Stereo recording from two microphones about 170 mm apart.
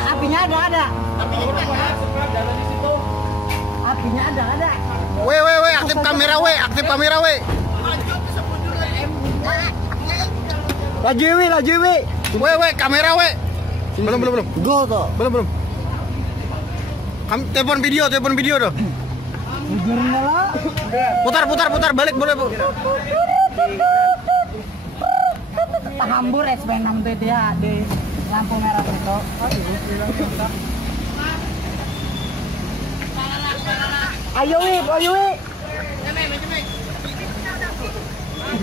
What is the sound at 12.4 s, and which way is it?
A man's voice, 10° right (ahead or behind).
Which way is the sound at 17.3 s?
Centre (ahead or behind).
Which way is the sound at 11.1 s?
25° left (ahead or behind).